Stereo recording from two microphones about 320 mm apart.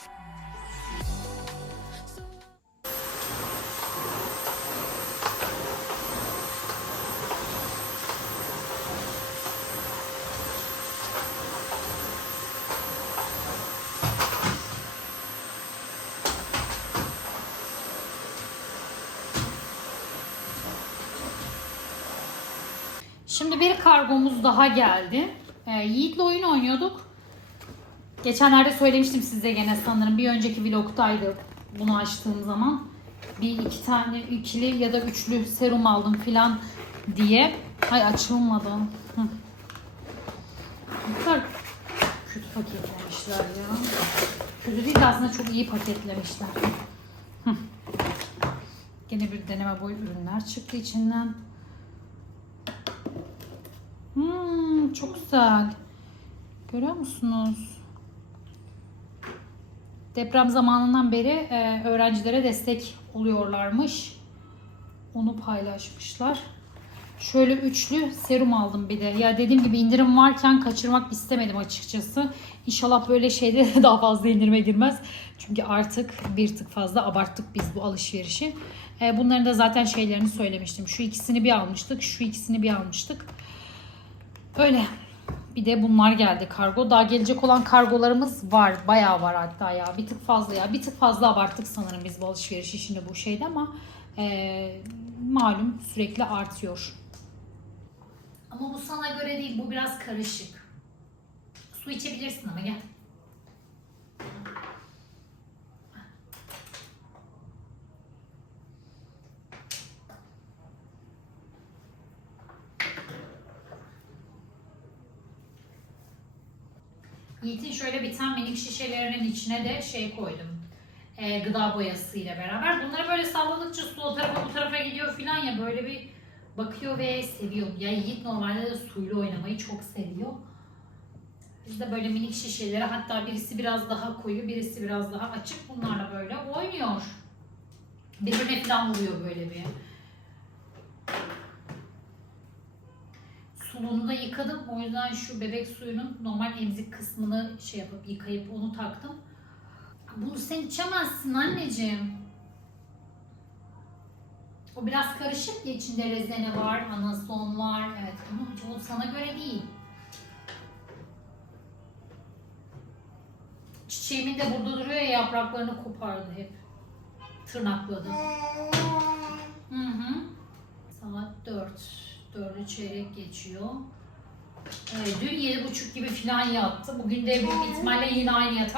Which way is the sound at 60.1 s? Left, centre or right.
Centre.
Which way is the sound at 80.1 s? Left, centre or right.
Left.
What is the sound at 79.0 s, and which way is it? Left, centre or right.
A woman's voice, centre.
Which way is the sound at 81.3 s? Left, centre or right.
Centre.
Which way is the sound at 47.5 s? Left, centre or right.
Centre.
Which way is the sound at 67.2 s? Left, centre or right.
Centre.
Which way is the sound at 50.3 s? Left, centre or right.
Centre.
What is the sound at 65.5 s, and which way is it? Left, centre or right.
Speech, centre.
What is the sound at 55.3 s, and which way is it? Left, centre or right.
Speech, centre.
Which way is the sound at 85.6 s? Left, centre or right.
Centre.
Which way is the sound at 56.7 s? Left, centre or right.
Centre.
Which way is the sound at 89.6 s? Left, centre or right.
Centre.